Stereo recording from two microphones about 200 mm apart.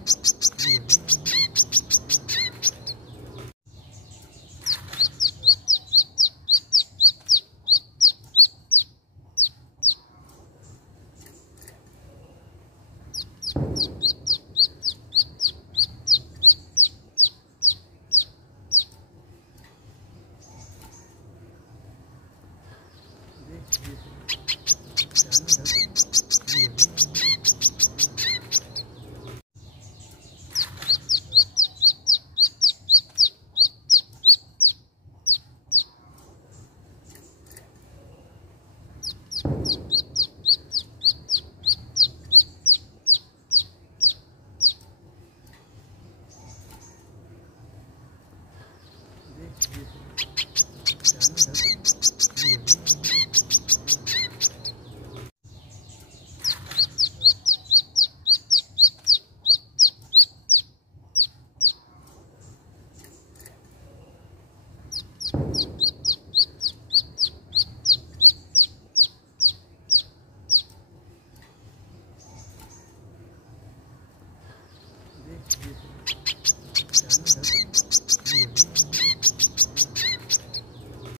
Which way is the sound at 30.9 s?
20° left (ahead or behind).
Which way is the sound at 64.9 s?
20° left (ahead or behind).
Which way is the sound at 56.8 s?
20° left (ahead or behind).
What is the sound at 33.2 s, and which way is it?
Bird, 20° left (ahead or behind).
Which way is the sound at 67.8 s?
15° left (ahead or behind).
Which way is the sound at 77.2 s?
15° left (ahead or behind).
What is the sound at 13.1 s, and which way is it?
Bird, 20° left (ahead or behind).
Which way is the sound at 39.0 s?
20° left (ahead or behind).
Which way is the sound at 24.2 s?
5° left (ahead or behind).